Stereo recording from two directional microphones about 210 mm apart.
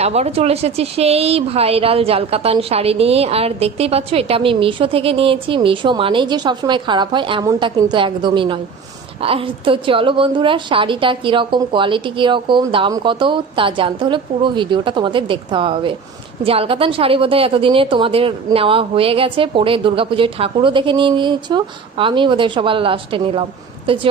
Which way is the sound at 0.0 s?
30° right (ahead or behind).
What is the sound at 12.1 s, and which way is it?
A woman's voice, 25° right (ahead or behind).